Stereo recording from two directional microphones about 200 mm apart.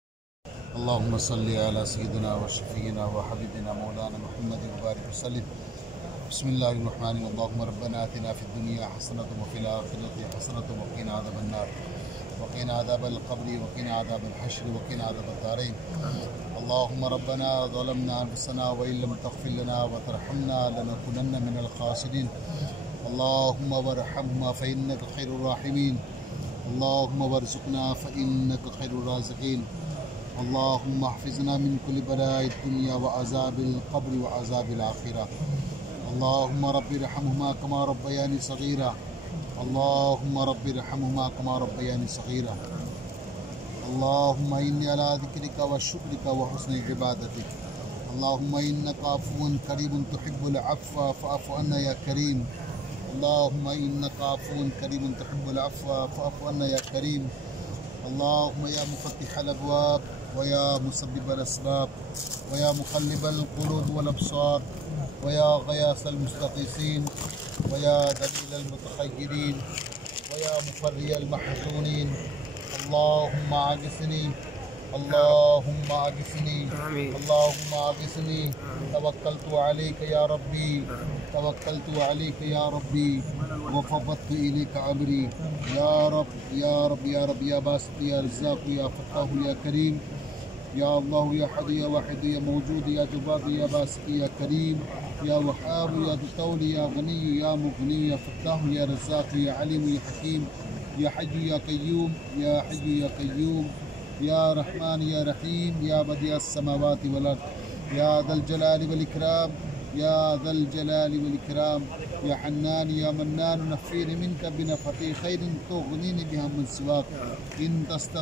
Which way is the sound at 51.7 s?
20° right (ahead or behind).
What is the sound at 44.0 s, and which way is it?
Speech, 15° right (ahead or behind).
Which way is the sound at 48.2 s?
20° right (ahead or behind).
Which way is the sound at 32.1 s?
25° right (ahead or behind).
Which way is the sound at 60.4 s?
15° right (ahead or behind).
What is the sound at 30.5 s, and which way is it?
Speech, 20° right (ahead or behind).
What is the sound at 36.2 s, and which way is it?
Speech, 25° right (ahead or behind).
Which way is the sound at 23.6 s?
20° right (ahead or behind).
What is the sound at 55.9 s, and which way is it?
Speech, 15° right (ahead or behind).